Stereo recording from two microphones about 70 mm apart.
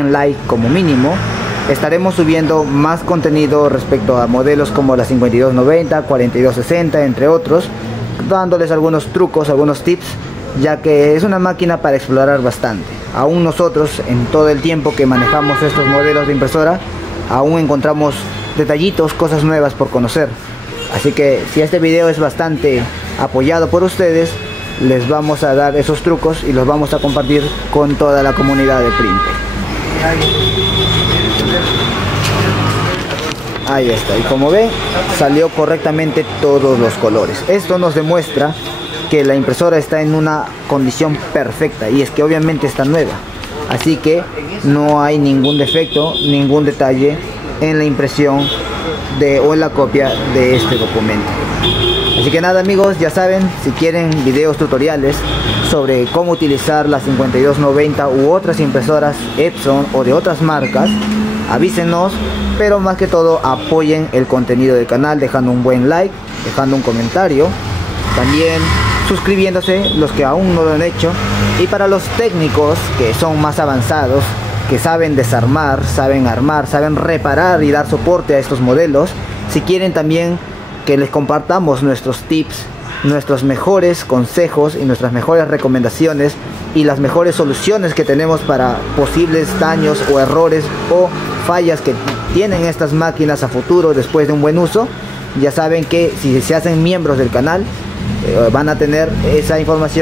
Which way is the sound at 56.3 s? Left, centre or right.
Centre.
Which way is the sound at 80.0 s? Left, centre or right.
Centre.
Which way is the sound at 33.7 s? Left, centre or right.
Centre.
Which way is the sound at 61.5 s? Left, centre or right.
Centre.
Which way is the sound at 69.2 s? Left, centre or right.
Centre.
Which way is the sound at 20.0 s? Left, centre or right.
Centre.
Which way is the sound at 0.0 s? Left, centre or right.
Centre.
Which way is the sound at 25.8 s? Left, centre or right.
Centre.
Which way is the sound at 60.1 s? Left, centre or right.
Left.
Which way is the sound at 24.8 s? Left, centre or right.
Left.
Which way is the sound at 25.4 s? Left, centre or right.
Left.